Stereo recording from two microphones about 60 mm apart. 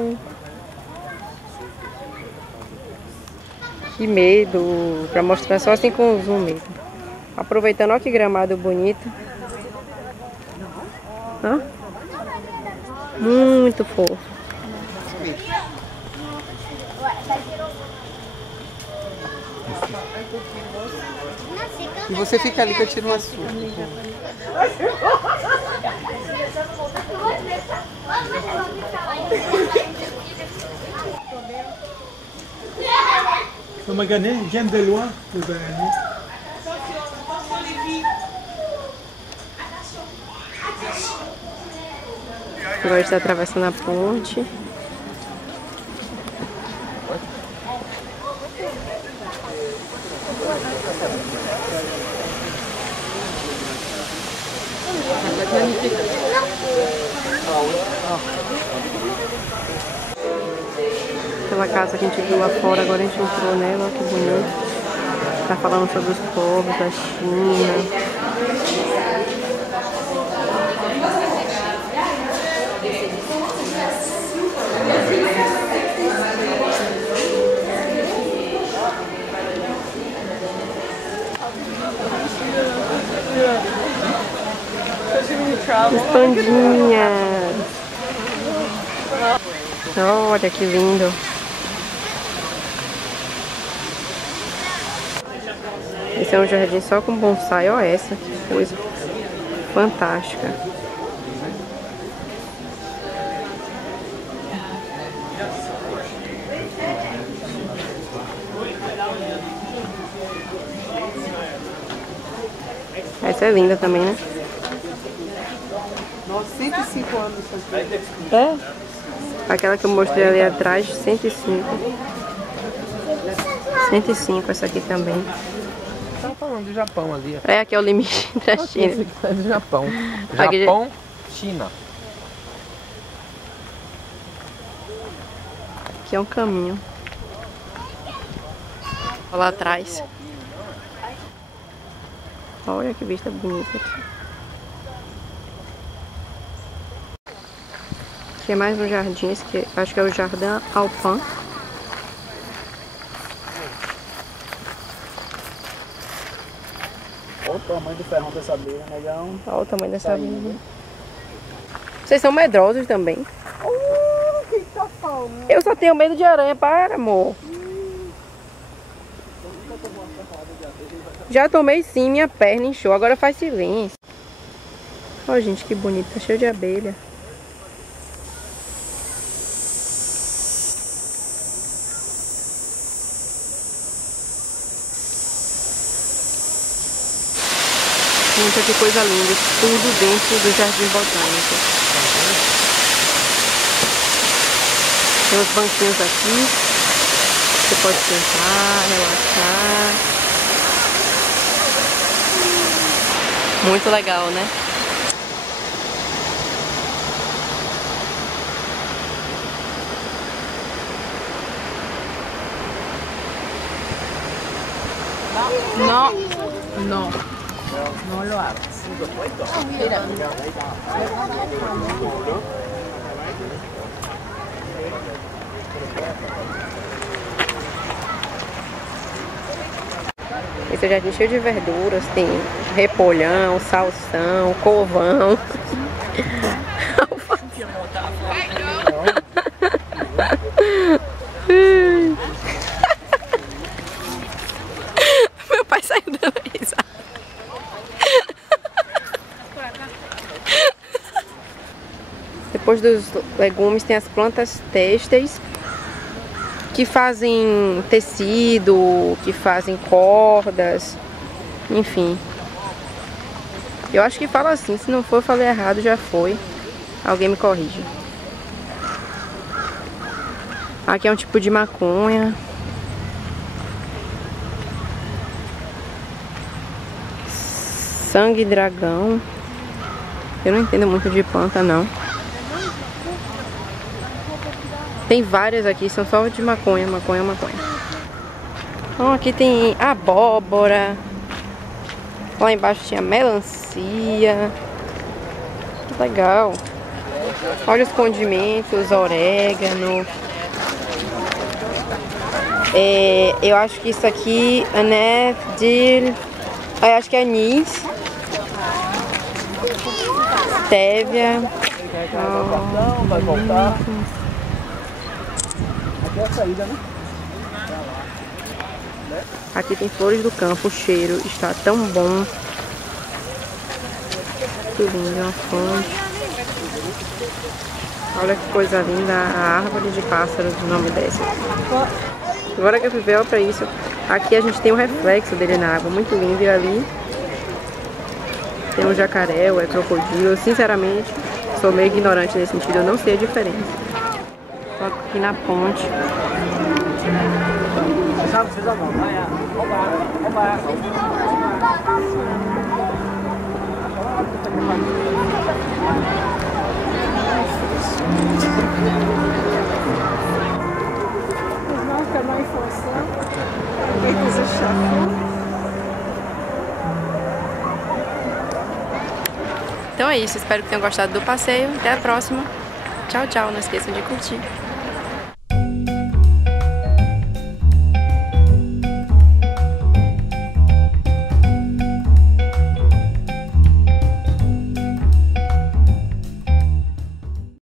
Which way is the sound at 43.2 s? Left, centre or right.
Centre.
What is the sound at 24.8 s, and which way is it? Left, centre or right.
Snicker, left.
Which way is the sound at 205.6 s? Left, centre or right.
Left.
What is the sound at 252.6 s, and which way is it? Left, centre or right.
Speech, centre.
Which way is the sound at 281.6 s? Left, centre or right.
Centre.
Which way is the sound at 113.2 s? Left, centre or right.
Centre.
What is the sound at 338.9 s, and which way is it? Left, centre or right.
Speech, centre.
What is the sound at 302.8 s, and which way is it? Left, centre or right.
Speech, centre.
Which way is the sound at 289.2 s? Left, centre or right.
Centre.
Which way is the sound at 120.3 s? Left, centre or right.
Centre.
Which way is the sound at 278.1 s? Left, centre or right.
Left.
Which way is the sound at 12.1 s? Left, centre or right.
Right.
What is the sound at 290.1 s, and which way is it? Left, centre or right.
Speech, centre.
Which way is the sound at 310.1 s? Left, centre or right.
Right.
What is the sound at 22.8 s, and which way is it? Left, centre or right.
Speech, left.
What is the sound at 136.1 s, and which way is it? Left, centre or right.
Speech, centre.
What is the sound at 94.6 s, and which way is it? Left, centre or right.
Waterfall, centre.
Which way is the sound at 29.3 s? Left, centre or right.
Right.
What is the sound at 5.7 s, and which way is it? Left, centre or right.
Speech, centre.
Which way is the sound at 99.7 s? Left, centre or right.
Centre.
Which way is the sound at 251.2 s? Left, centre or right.
Centre.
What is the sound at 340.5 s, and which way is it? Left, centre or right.
Speech, centre.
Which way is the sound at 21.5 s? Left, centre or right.
Left.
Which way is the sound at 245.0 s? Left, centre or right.
Centre.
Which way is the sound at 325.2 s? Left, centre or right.
Centre.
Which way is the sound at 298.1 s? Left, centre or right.
Centre.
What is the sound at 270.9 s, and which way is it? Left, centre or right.
Speech, left.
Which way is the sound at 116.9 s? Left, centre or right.
Left.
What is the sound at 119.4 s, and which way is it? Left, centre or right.
Speech, centre.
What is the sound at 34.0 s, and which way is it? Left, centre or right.
Speech, right.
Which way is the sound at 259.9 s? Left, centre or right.
Left.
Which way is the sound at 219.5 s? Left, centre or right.
Left.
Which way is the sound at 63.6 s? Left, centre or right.
Centre.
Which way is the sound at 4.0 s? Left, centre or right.
Centre.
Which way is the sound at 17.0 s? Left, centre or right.
Right.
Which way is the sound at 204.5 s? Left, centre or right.
Right.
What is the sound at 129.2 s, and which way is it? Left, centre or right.
Speech, right.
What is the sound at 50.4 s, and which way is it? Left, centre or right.
Speech, left.